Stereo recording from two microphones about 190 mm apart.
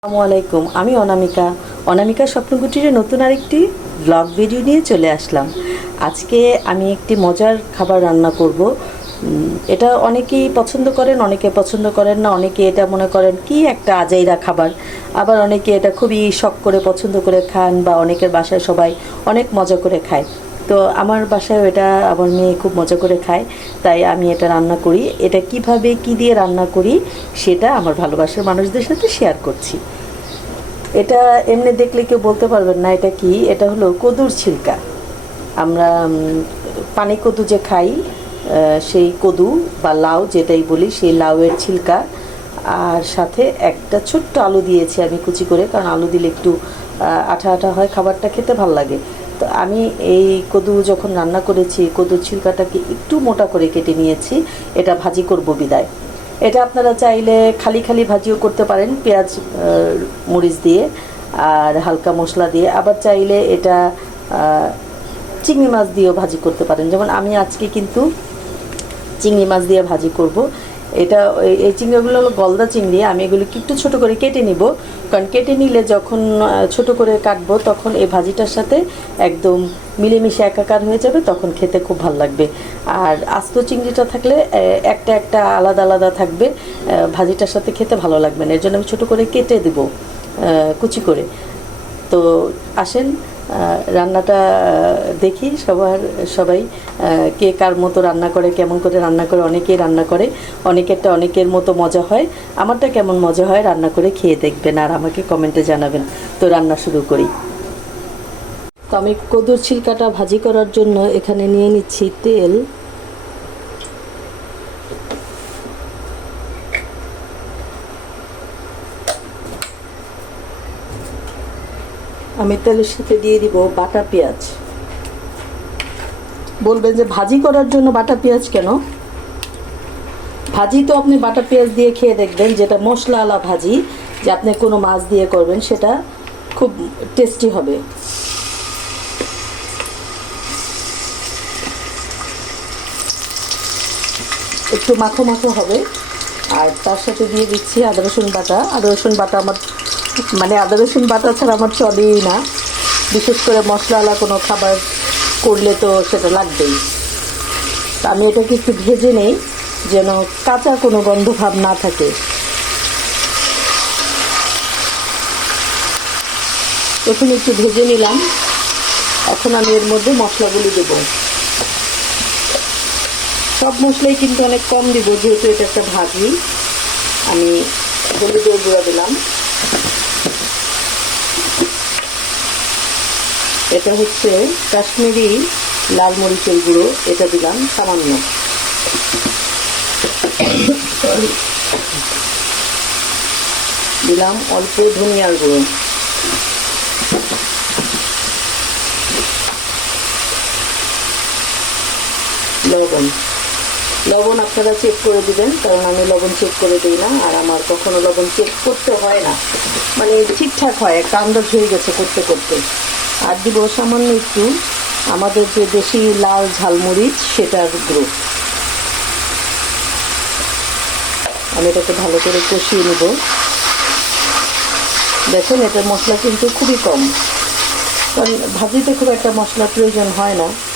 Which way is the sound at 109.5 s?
35° right (ahead or behind).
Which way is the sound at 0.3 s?
Centre (ahead or behind).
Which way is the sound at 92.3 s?
Centre (ahead or behind).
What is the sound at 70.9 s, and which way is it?
A woman's voice, 5° right (ahead or behind).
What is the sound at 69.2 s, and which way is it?
A woman's voice, centre (ahead or behind).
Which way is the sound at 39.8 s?
5° right (ahead or behind).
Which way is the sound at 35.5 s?
5° right (ahead or behind).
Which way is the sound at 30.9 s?
15° right (ahead or behind).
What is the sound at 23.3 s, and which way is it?
A woman's voice, centre (ahead or behind).